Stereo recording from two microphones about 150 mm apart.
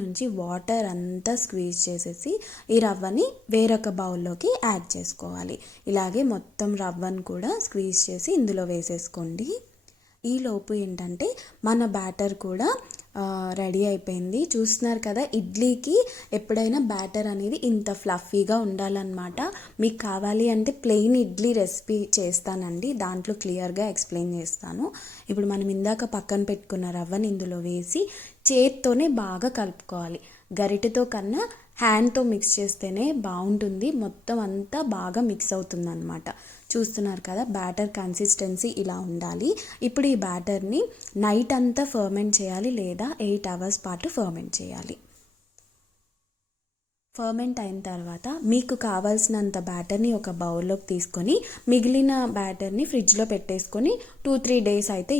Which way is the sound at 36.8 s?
15° left (ahead or behind).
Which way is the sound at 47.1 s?
15° left (ahead or behind).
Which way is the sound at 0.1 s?
15° left (ahead or behind).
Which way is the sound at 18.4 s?
15° left (ahead or behind).